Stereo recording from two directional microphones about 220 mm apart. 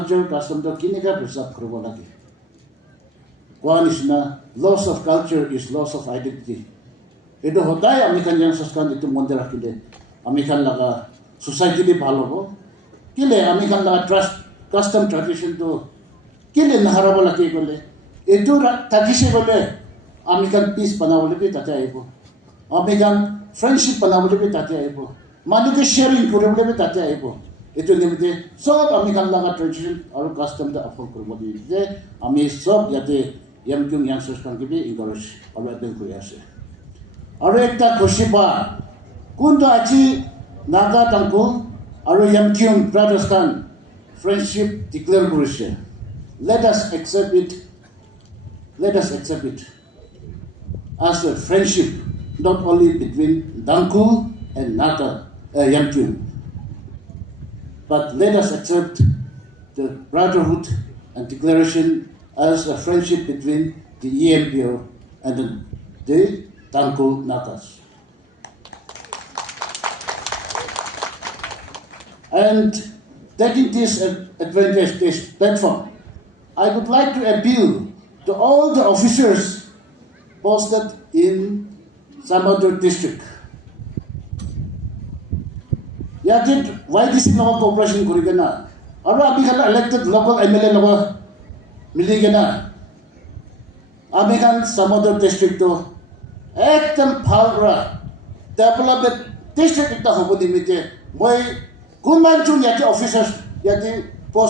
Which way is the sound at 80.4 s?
35° right (ahead or behind).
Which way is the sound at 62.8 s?
35° right (ahead or behind).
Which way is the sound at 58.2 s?
35° right (ahead or behind).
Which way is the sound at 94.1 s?
35° right (ahead or behind).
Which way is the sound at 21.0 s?
35° right (ahead or behind).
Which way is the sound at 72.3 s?
35° right (ahead or behind).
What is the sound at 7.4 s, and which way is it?
A man's voice, 35° right (ahead or behind).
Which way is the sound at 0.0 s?
35° right (ahead or behind).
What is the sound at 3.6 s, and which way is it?
A man's voice, 35° right (ahead or behind).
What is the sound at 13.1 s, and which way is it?
A man's voice, 35° right (ahead or behind).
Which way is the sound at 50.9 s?
35° right (ahead or behind).